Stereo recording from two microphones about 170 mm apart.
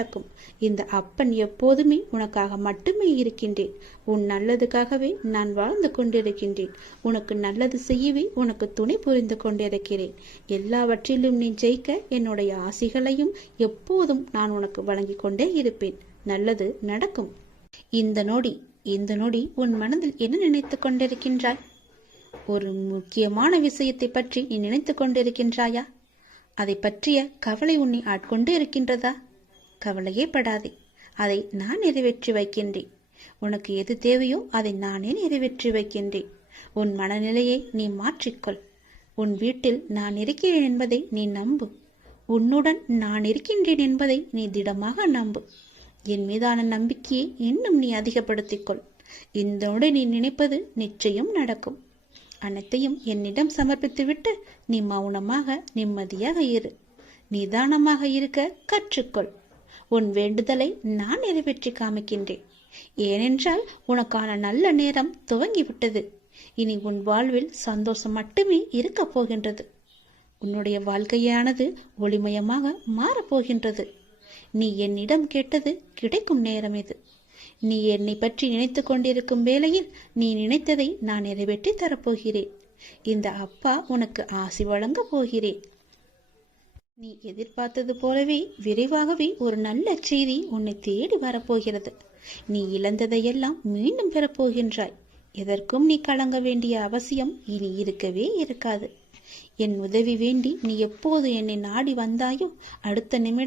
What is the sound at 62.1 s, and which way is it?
Speech, 45° right (ahead or behind).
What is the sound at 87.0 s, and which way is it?
A woman's voice, 50° right (ahead or behind).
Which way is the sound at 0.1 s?
45° right (ahead or behind).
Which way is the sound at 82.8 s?
50° right (ahead or behind).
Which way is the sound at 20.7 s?
50° right (ahead or behind).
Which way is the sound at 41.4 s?
50° right (ahead or behind).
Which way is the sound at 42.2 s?
40° right (ahead or behind).